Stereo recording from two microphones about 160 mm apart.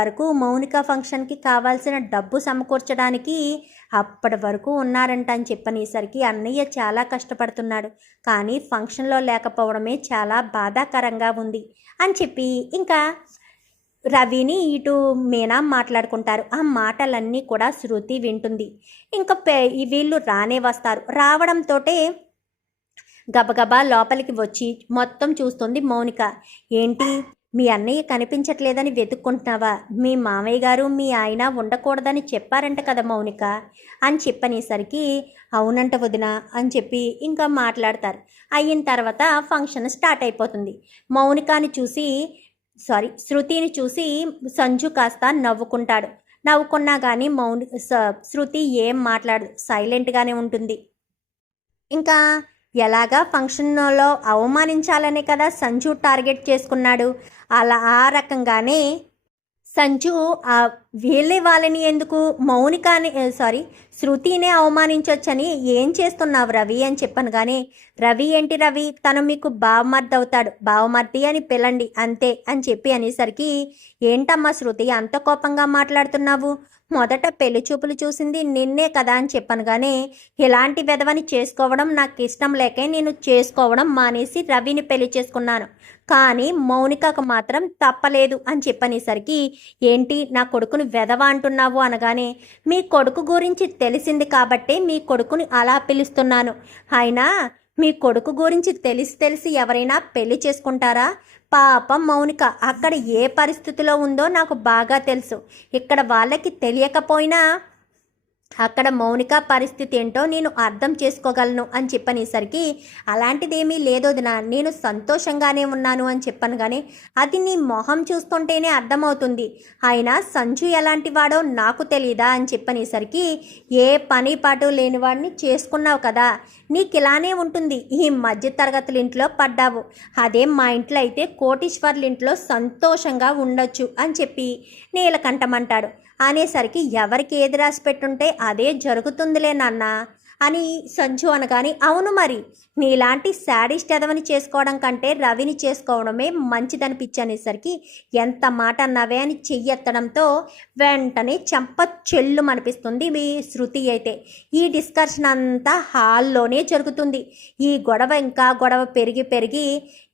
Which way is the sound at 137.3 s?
15° left (ahead or behind).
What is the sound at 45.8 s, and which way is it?
A woman's voice, 10° left (ahead or behind).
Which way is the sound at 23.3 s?
10° left (ahead or behind).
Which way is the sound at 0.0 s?
15° left (ahead or behind).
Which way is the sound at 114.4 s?
20° left (ahead or behind).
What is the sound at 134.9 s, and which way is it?
A woman's voice, 15° left (ahead or behind).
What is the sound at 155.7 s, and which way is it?
A woman's voice, 25° left (ahead or behind).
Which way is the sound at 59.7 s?
5° left (ahead or behind).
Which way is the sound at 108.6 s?
20° left (ahead or behind).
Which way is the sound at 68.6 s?
15° left (ahead or behind).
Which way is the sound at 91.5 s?
10° left (ahead or behind).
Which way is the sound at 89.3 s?
30° left (ahead or behind).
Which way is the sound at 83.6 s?
30° left (ahead or behind).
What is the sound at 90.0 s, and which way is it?
A woman's voice, 15° left (ahead or behind).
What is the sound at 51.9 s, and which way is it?
A woman's voice, 20° left (ahead or behind).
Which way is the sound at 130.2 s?
30° left (ahead or behind).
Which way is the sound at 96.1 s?
30° left (ahead or behind).